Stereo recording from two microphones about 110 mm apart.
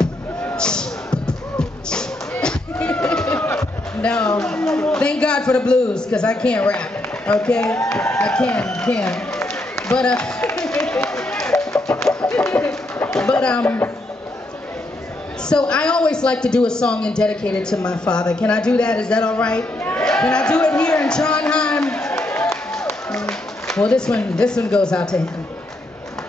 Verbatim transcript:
No, thank God for the blues, because I can't rap, okay? I can, can. But, uh, but, um, so I always like to do a song and dedicate it to my father. Can I do that? Is that all right? Can I do it here in Trondheim? Well, this one, this one goes out to him.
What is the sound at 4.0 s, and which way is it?
A man's voice, 10° left (ahead or behind).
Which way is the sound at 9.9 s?
10° left (ahead or behind).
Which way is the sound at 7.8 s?
25° left (ahead or behind).